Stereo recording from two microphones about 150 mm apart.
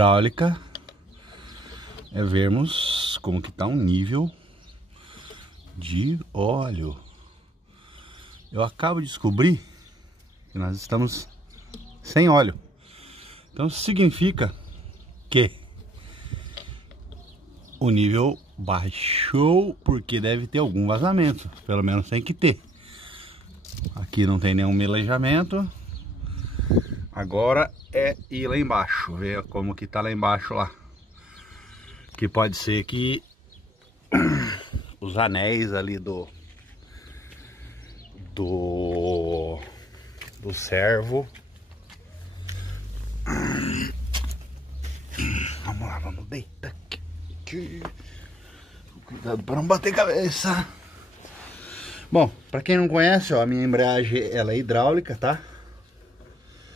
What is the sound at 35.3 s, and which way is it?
Speech, 25° left (ahead or behind).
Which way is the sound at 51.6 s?
10° left (ahead or behind).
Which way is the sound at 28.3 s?
5° right (ahead or behind).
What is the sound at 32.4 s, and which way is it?
Speech, 25° left (ahead or behind).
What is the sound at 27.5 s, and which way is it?
Speech, 10° left (ahead or behind).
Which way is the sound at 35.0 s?
45° left (ahead or behind).